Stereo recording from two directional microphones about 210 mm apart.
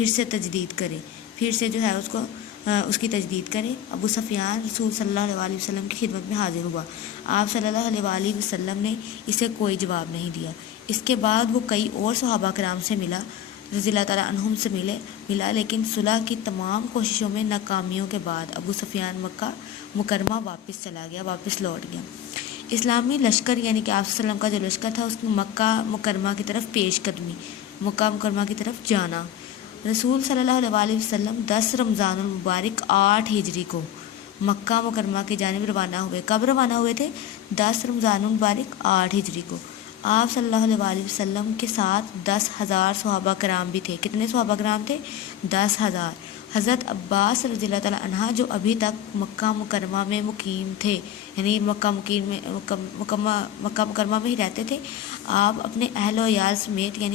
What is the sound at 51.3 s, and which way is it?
A woman's voice, 35° left (ahead or behind).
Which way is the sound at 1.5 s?
35° left (ahead or behind).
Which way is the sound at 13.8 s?
30° left (ahead or behind).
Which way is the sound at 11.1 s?
35° left (ahead or behind).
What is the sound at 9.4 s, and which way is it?
A woman's voice, 35° left (ahead or behind).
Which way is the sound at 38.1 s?
40° left (ahead or behind).